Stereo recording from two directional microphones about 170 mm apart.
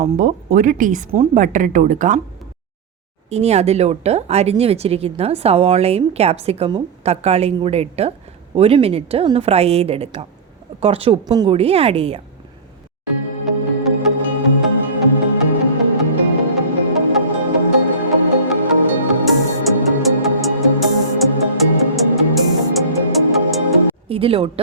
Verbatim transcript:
ആകുമ്പോൾ ഒരു teaspoon butter ഇട്ട് കൊടുക്കാം. ഇനി അതിലോട്ട് അരിഞ്ഞു വെച്ചിരിക്കുന്ന സവാളയും ക്യാപ്സിക്കമും തക്കാളിയും കൂടെ ഇട്ട് ഒരു മിനിറ്റ് ഒന്ന് ഫ്രൈ ചെയ്തെടുക്കാം. കുറച്ച് ഉപ്പും കൂടി ആഡ് ചെയ്യാം. ഇതിലോട്ട്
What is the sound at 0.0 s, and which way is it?
A woman's voice, 50° right (ahead or behind).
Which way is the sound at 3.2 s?
40° right (ahead or behind).